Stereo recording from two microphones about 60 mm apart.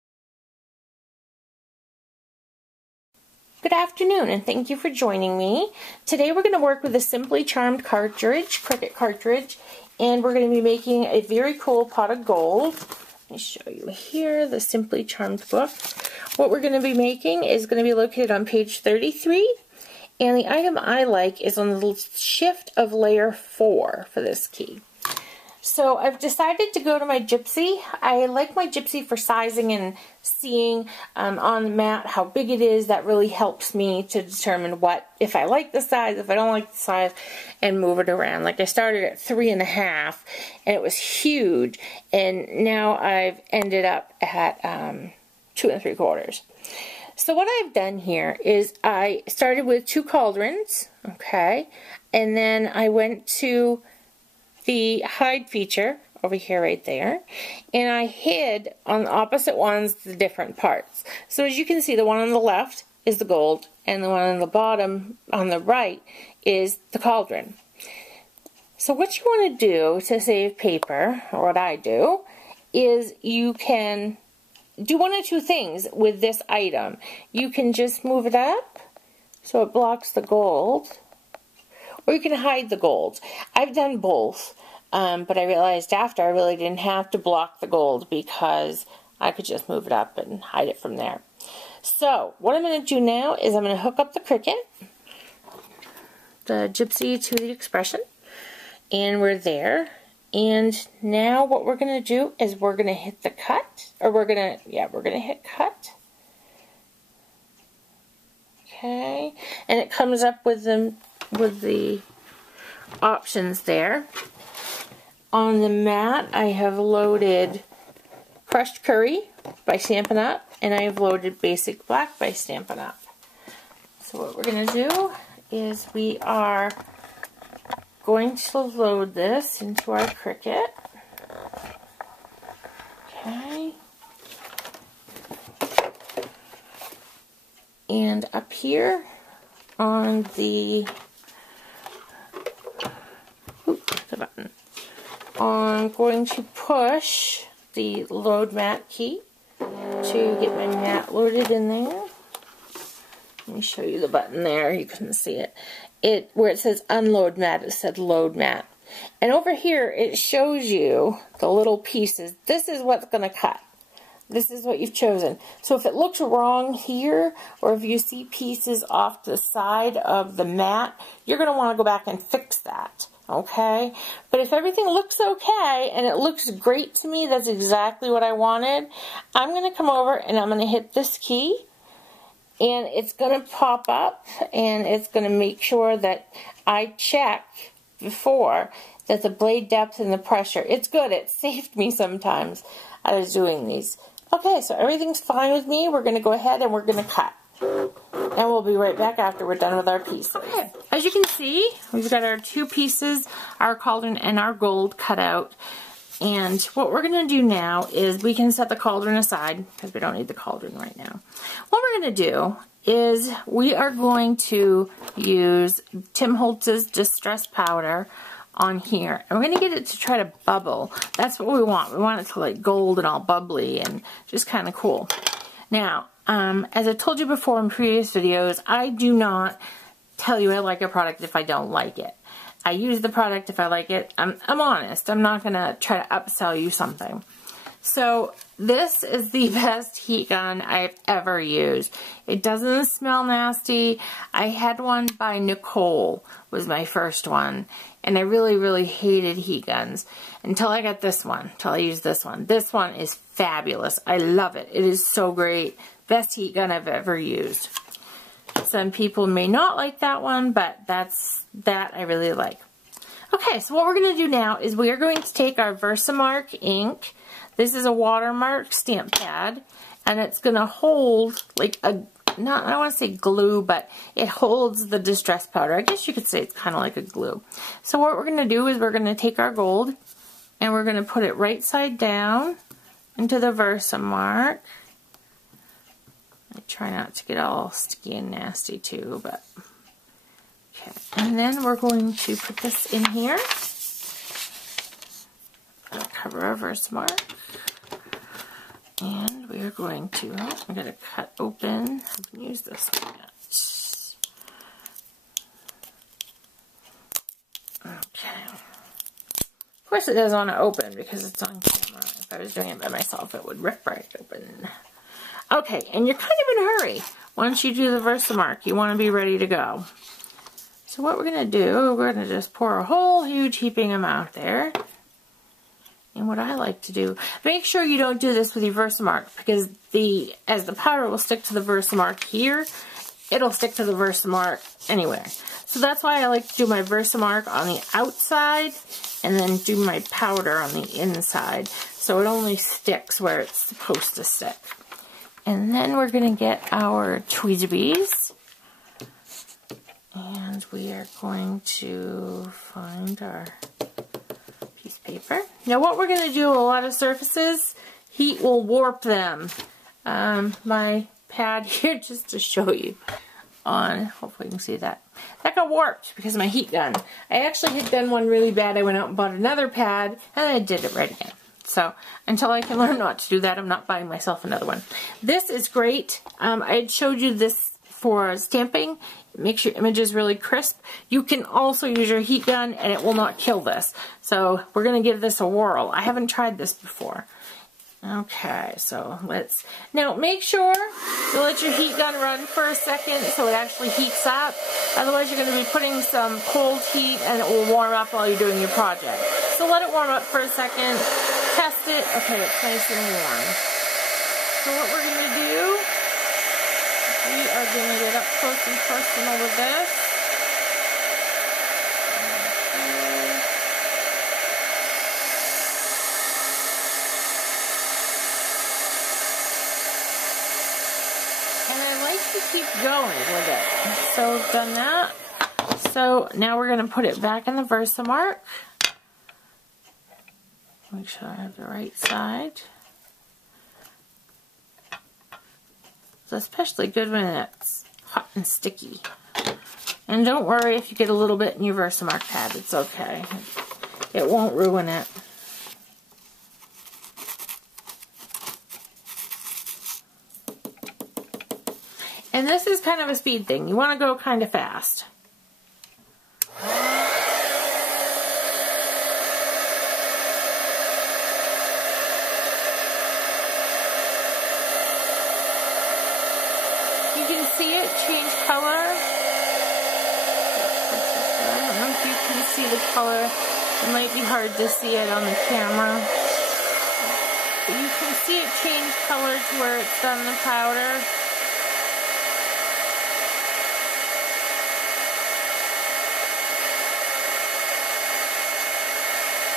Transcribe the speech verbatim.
Good afternoon, and thank you for joining me. Today we're going to work with a Simply Charmed cartridge, Cricut cartridge, and we're going to be making a very cool pot of gold. Let me show you here the Simply Charmed book. What we're going to be making is going to be located on page thirty-three, and the item I like is on the shift of layer four for this key. So I've decided to go to my Gypsy. I like my Gypsy for sizing and seeing um, on the mat how big it is. That really helps me to determine what, if I like the size, if I don't like the size, and move it around. Like I started at three and a half, and it was huge, and now I've ended up at um, two and three quarters. So what I've done here is I started with two cauldrons, okay, and then I went to the hide feature over here right there, and I hid on the opposite ones the different parts. So as you can see, the one on the left is the gold, and the one on the bottom on the right is the cauldron. So what you want to do to save paper, or what I do, is you can do one or two things with this item. You can just move it up so it blocks the gold, or you can hide the gold. I've done both, um, but I realized after I really didn't have to block the gold because I could just move it up and hide it from there. So what I'm going to do now is I'm going to hook up the Cricut, the Gypsy to the Expression, and we're there. And now what we're going to do is we're going to hit the cut, or we're going to, yeah, we're going to hit cut. Okay, and it comes up with them with the options there. On the mat I have loaded Crushed Curry by Stampin' Up, and I have loaded Basic Black by Stampin' Up. So what we're going to do is we are going to load this into our Cricut. Okay. And up here on the the button, I'm going to push the load mat key to get my mat loaded in there. Let me show you the button there. You couldn't see it. It where it says unload mat, it said load mat. And over here it shows you the little pieces. This is what's going to cut. This is what you've chosen. So if it looks wrong here, or if you see pieces off the side of the mat, you're going to want to go back and fix that, okay? But if everything looks okay, and it looks great to me, that's exactly what I wanted, I'm going to come over and I'm going to hit this key, and it's going to pop up, and it's going to make sure that I check before that the blade depth and the pressure, it's good. It saved me sometimes. I was doing these. Okay, so everything's fine with me. We're going to go ahead and we're going to cut. And we'll be right back after we're done with our pieces. Okay, as you can see, we've got our two pieces, our cauldron and our gold cut out. And what we're going to do now is we can set the cauldron aside because we don't need the cauldron right now. What we're going to do is we are going to use Tim Holtz's Distress Powder on here, and we're going to get it to try to bubble. That's what we want. We want it to like gold and all bubbly and just kind of cool. Now, um, as I told you before in previous videos, I do not tell you I like a product if I don't like it. I use the product if I like it. I'm, I'm honest. I'm not going to try to upsell you something. So this is the best heat gun I've ever used. It doesn't smell nasty. I had one by Nicole, was my first one. And I really, really hated heat guns until I got this one, until I used this one. This one is fabulous. I love it. It is so great. Best heat gun I've ever used. Some people may not like that one, but that's that I really like. Okay, so what we're going to do now is we are going to take our Versamark ink. This is a watermark stamp pad, and it's going to hold like a, not, I don't want to say glue, but it holds the Distress powder. I guess you could say it's kind of like a glue. So what we're going to do is we're going to take our gold, and we're going to put it right side down into the Versamark. I try not to get all sticky and nasty too, but okay. And then we're going to put this in here. I'm going to cover our Versamark. And we are going to, I'm going to cut open, I can use this one. Okay. Of course it doesn't want to open because it's on camera. If I was doing it by myself, it would rip right open. Okay, and you're kind of in a hurry. Once you do the Versamark, you want to be ready to go. So what we're going to do, we're going to just pour a whole huge heaping amount there. And what I like to do, make sure you don't do this with your Versamark, because the as the powder will stick to the Versamark here, it'll stick to the Versamark anywhere. So that's why I like to do my Versamark on the outside and then do my powder on the inside. So it only sticks where it's supposed to stick. And then we're going to get our Tweezerbees. And we are going to find our piece of paper. Now what we're going to do with a lot of surfaces, heat will warp them. Um, my pad here, just to show you on, hopefully you can see that. That got warped because of my heat gun. I actually had done one really bad. I went out and bought another pad and I did it right again. So until I can learn not to do that, I'm not buying myself another one. This is great. Um, I had showed you this for stamping. It makes your images really crisp. You can also use your heat gun and it will not kill this. So we're going to give this a whirl. I haven't tried this before. Okay, so let's, now make sure you let your heat gun run for a second so it actually heats up. Otherwise you're going to be putting some cold heat and it will warm up while you're doing your project. So let it warm up for a second. Test it. Okay, it's nice and warm. So what we're going to do, we are going to get up close and personal with this. Okay. And I like to keep going with it. So we've done that. So now we're going to put it back in the Versamark. Make sure I have the right side. It's especially good when it's hot and sticky. And don't worry if you get a little bit in your Versamark pad. It's okay. It won't ruin it. And this is kind of a speed thing. You want to go kind of fast. See it change color. I don't know if you can see the color. It might be hard to see it on the camera. But you can see it change color to where it's done the powder.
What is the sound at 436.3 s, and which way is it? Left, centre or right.
Speech, left.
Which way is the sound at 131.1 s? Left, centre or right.
Centre.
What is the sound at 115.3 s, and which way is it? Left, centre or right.
Speech, centre.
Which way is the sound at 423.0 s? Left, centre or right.
Right.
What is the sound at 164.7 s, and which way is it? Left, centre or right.
A woman's voice, left.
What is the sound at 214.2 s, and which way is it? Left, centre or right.
Speech, left.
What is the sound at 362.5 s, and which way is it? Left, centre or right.
Speech, left.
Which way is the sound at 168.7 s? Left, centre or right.
Left.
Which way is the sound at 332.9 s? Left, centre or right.
Left.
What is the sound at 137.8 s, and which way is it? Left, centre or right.
Speech, left.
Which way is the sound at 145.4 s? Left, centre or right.
Left.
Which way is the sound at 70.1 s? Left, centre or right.
Left.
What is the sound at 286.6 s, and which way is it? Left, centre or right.
Speech, left.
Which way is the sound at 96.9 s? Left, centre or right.
Centre.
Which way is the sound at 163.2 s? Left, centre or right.
Left.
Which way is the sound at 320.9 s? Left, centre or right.
Left.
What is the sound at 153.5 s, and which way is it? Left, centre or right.
Speech, left.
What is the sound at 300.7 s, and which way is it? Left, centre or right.
Speech, left.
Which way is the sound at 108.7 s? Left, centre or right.
Centre.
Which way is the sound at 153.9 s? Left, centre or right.
Left.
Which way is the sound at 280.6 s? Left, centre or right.
Left.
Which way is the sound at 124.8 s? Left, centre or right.
Centre.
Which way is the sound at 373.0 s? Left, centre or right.
Left.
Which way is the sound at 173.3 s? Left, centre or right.
Left.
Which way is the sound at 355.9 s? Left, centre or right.
Left.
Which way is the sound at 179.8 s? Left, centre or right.
Centre.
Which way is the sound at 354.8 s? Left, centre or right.
Left.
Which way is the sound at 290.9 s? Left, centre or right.
Centre.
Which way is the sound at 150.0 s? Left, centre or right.
Left.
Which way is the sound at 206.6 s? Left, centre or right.
Left.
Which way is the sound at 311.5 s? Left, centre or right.
Centre.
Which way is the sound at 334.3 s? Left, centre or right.
Left.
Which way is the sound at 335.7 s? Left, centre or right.
Left.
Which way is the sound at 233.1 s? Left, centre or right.
Left.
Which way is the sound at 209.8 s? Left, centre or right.
Left.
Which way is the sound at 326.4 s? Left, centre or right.
Left.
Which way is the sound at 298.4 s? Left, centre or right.
Left.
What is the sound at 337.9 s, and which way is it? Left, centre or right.
Speech, left.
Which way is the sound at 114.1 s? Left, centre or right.
Centre.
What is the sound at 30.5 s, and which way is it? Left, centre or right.
Speech, left.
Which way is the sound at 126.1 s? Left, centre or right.
Centre.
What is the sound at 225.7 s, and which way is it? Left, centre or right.
Speech, left.